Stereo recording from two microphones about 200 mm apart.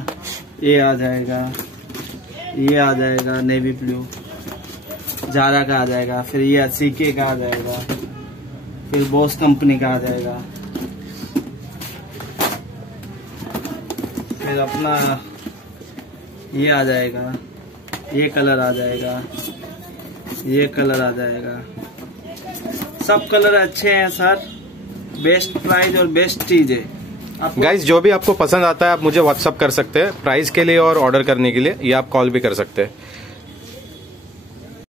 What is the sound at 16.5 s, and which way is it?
Speech, 60° left (ahead or behind).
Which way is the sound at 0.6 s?
45° left (ahead or behind).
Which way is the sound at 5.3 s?
40° left (ahead or behind).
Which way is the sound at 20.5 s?
55° left (ahead or behind).